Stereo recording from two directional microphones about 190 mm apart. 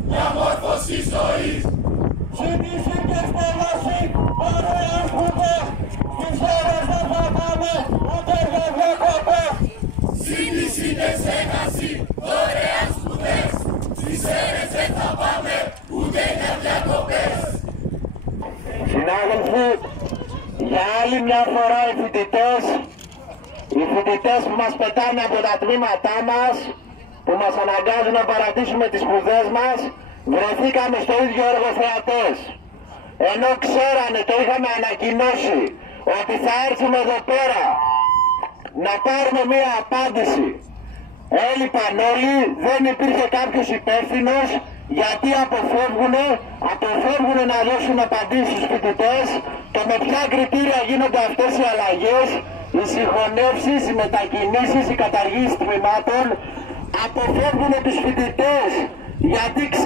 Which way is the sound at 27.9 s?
45° left (ahead or behind).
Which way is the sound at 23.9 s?
50° left (ahead or behind).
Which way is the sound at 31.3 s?
50° left (ahead or behind).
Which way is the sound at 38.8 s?
50° left (ahead or behind).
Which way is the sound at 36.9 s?
45° left (ahead or behind).